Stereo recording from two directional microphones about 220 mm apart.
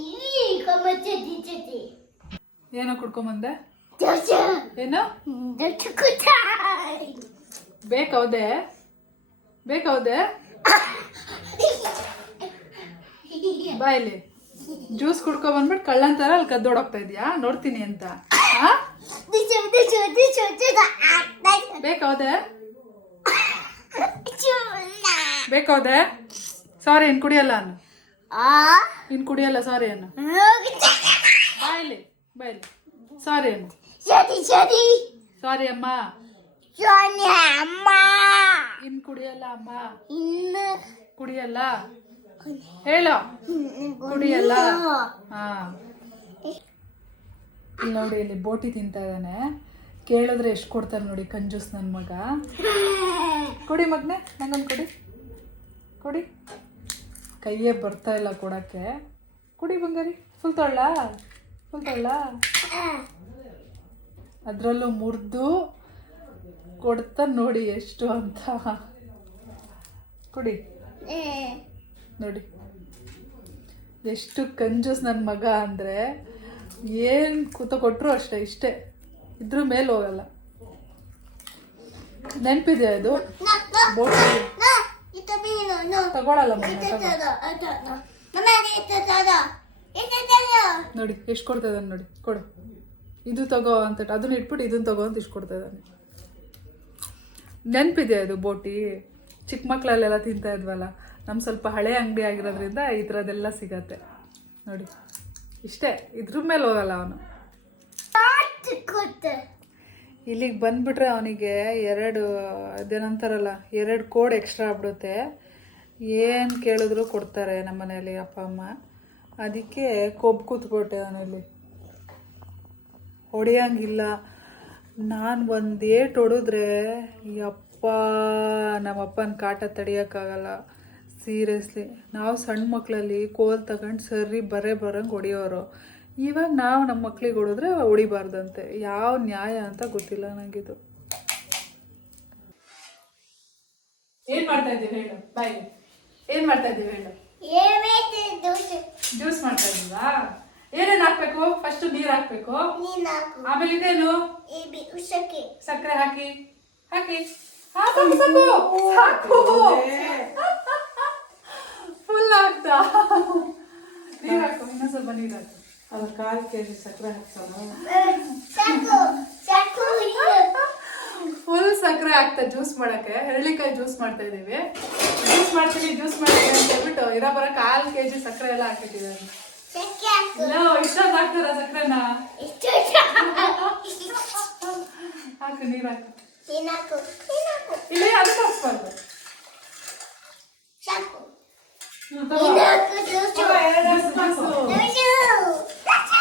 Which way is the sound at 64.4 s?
20° right (ahead or behind).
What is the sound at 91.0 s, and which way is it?
Speech, 20° right (ahead or behind).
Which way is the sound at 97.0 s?
5° right (ahead or behind).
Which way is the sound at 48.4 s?
20° right (ahead or behind).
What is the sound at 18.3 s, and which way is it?
Cough, 15° right (ahead or behind).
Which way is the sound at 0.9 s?
Centre (ahead or behind).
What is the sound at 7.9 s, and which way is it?
Speech, 5° left (ahead or behind).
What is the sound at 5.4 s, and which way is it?
A child's voice, 10° right (ahead or behind).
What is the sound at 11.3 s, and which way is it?
Laughter, 30° right (ahead or behind).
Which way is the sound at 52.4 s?
10° left (ahead or behind).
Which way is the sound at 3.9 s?
5° right (ahead or behind).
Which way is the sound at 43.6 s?
10° right (ahead or behind).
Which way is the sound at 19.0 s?
15° right (ahead or behind).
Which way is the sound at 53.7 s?
15° right (ahead or behind).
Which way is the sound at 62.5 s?
5° left (ahead or behind).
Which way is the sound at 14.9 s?
Centre (ahead or behind).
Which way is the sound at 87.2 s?
20° left (ahead or behind).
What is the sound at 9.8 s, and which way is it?
Speech, 5° left (ahead or behind).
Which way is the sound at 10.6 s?
10° right (ahead or behind).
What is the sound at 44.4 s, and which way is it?
A child's voice, 15° right (ahead or behind).